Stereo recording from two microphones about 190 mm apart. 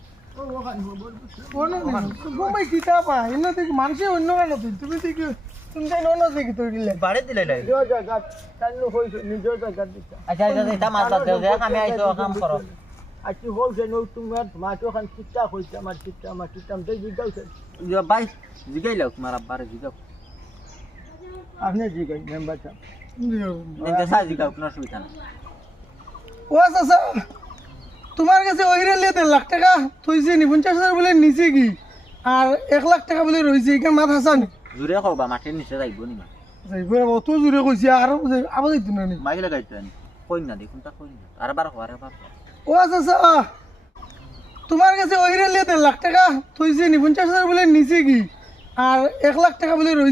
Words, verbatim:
ঘুমাই কিতা পা এনে থেকে মানুষে অন্য কেন তুই তুমি দেখি তুমি তাই অন্য দেখি তুই দিলে বাড়ি দিলে লাই নিজের জায়গা তাইনো হইছে নিজের জায়গা দিতা আচ্ছা আচ্ছা এটা মাছ দাও যে আমি আইছো কাম করো আচ্ছা বলছে নো তুমি মাছ ওখান কিতা হইছে আমার কিতা আমার কিতা দেই জিগাইছে ভাই জিগাইলাও তোমার আব্বারে জিগাও আপনি জিগাই মেম্বার সাহেব দেখতে সাজ জিগাও কোনো অসুবিধা না ও চাচা তোমার কাছে ওইরে লিয়ে দেড় লাখ টাকা থইছে নি পঞ্চাশ হাজার বলে নিচে কি আর এক লাখ টাকা বলে রইছে এখানে মাথা হাসানি জুরে কবা মাঠের নিচে যাইব নি মা যাইব অত জুরে কইছে আর আবার যাইতো না নি মাইলে গাইতো নি কই না দেখুন তা কই না আর বার হওয়ার বার ও চাচা তোমার কাছে ওইরে লিয়ে দেড় লাখ টাকা থইছে নি পঞ্চাশ হাজার বলে নিচে কি আর এক লাখ টাকা বলে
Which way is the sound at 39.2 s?
15° left (ahead or behind).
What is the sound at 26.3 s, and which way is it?
A man's voice, centre (ahead or behind).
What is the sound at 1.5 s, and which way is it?
Speech, 10° right (ahead or behind).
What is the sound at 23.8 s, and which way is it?
A man's voice, 10° left (ahead or behind).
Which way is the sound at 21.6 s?
5° right (ahead or behind).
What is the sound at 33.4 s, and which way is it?
A man's voice, centre (ahead or behind).